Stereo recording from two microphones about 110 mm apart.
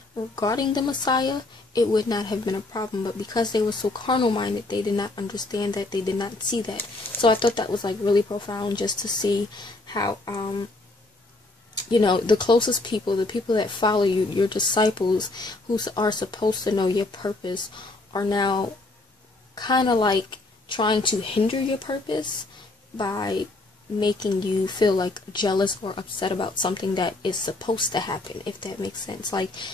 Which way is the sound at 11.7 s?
40° left (ahead or behind).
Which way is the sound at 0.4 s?
35° left (ahead or behind).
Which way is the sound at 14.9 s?
45° left (ahead or behind).